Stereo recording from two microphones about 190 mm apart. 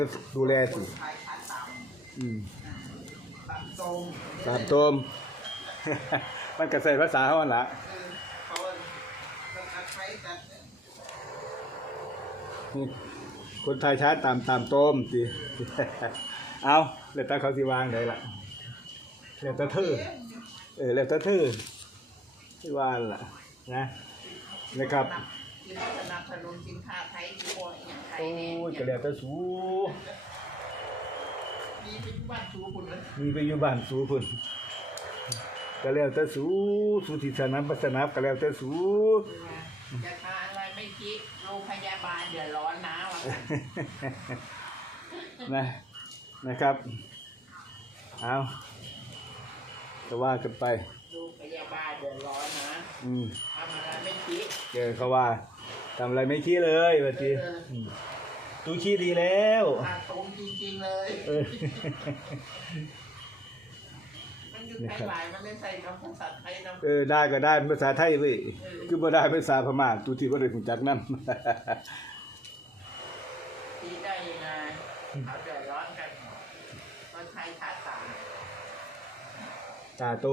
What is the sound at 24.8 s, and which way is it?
Speech, 15° left (ahead or behind).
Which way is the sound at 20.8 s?
20° left (ahead or behind).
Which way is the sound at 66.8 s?
20° left (ahead or behind).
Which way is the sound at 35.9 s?
10° left (ahead or behind).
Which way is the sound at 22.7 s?
15° left (ahead or behind).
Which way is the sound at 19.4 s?
5° left (ahead or behind).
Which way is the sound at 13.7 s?
20° left (ahead or behind).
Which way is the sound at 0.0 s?
15° left (ahead or behind).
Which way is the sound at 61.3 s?
10° left (ahead or behind).